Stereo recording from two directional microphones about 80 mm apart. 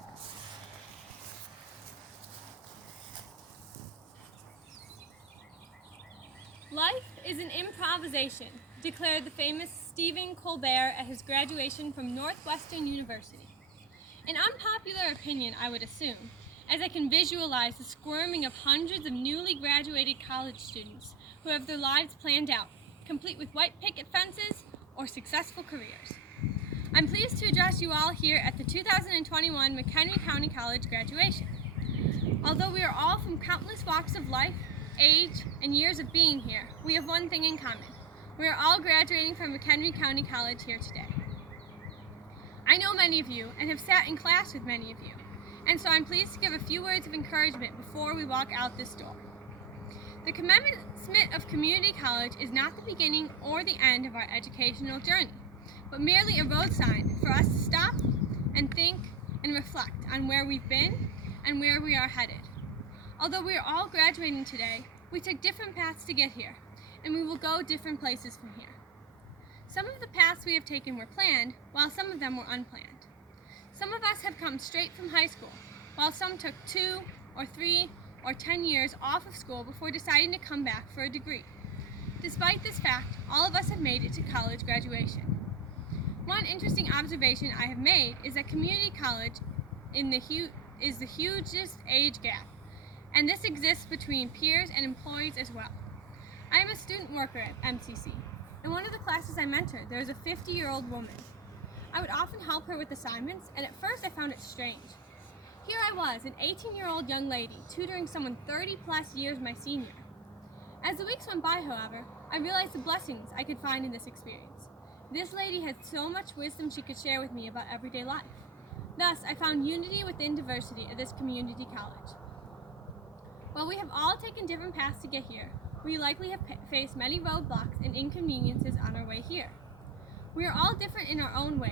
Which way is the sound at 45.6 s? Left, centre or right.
Left.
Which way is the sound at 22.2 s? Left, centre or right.
Left.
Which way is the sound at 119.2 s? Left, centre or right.
Left.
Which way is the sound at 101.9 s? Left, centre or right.
Left.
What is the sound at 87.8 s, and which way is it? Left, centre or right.
A woman's voice, left.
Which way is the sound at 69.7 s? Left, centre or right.
Left.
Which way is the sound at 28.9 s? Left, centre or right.
Left.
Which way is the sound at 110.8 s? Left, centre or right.
Left.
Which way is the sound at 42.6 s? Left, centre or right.
Left.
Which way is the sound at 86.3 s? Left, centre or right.
Left.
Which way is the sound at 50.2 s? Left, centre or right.
Left.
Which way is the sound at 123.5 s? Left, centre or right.
Left.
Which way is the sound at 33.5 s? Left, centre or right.
Left.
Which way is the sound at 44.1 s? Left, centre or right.
Left.